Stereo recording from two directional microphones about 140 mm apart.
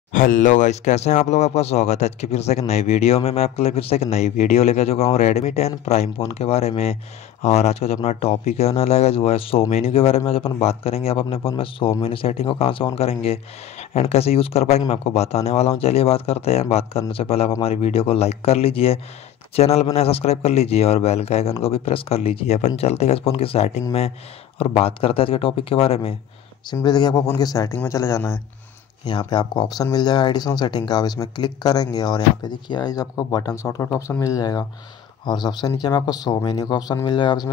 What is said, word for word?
Hello guys, कैसे हैं आप लोग। आपका स्वागत है आज की फिर से एक नई वीडियो में। मैं आपके लिए फिर से एक नई वीडियो लेकर चुका हूँ रेडमी टेन प्राइम फ़ोन के बारे में। और आज का जो अपना टॉपिक है ना लगेगा जो है शो मेन्यू के बारे में। आज अपन बात करेंगे आप अपने फ़ोन में शो मेन्यू सेटिंग को कहाँ से ऑन करेंगे एंड कैसे यूज़ कर पाएंगे, मैं आपको बताने वाला हूँ। चलिए बात करते हैं। बात करने से पहले आप हमारी वीडियो को लाइक कर लीजिए, चैनल पर नया सब्सक्राइब कर लीजिए और बेल के आइकन को भी प्रेस कर लीजिए। अपन चलते हैं इस फ़ोन की सेटिंग में और बात करते हैं आज के टॉपिक के बारे में। सिंपली देखिए, आपको फ़ोन की सेटिंग में चले जाना है। यहाँ पे आपको ऑप्शन मिल जाएगा एडिशनल सेटिंग का। आप इसमें क्लिक करेंगे और यहाँ पे देखिए आपको बटन शॉर्टकट का ऑप्शन मिल जाएगा और सबसे नीचे में आपको शो मेन्यू का ऑप्शन मिल जाएगा। आप इसमें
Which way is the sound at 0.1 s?
70° left (ahead or behind).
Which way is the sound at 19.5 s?
50° left (ahead or behind).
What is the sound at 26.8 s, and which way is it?
Speech, 30° left (ahead or behind).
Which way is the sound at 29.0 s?
35° left (ahead or behind).